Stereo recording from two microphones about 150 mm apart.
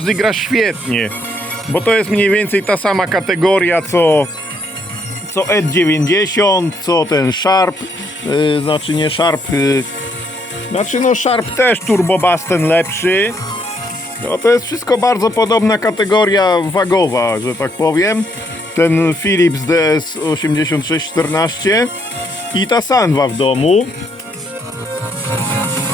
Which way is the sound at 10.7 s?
55° left (ahead or behind).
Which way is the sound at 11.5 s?
15° left (ahead or behind).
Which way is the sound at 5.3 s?
20° left (ahead or behind).